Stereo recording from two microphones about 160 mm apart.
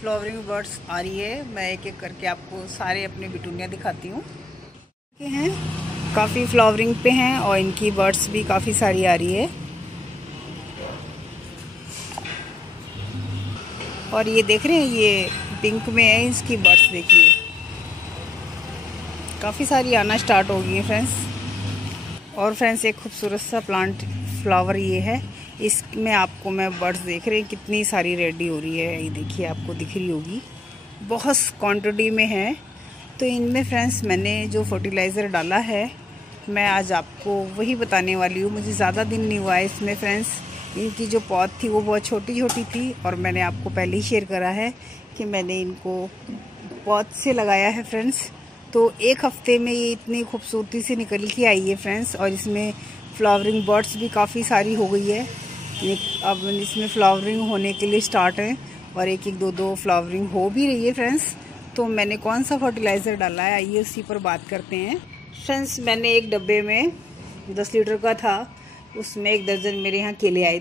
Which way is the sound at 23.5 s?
Centre (ahead or behind).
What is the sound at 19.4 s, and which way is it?
Speech, centre (ahead or behind).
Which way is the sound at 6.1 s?
Centre (ahead or behind).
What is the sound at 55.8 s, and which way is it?
Speech, 5° right (ahead or behind).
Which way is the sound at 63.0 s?
25° left (ahead or behind).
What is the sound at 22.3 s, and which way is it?
Speech, centre (ahead or behind).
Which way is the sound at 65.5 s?
Centre (ahead or behind).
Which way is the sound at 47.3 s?
10° right (ahead or behind).